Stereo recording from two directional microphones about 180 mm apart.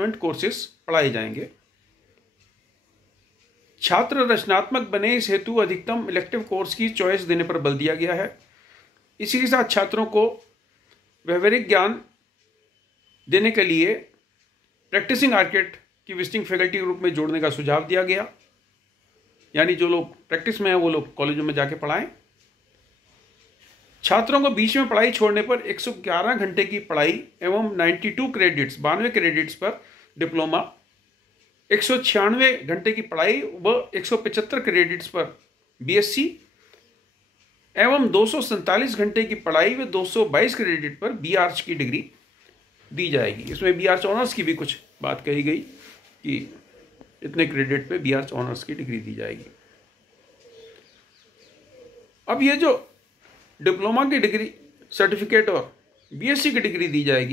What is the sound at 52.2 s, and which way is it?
Speech, 10° right (ahead or behind).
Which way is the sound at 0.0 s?
15° right (ahead or behind).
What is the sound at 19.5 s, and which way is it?
Speech, 15° right (ahead or behind).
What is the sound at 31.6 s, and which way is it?
Speech, 15° right (ahead or behind).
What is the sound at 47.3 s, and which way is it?
Speech, 15° right (ahead or behind).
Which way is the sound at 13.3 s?
15° right (ahead or behind).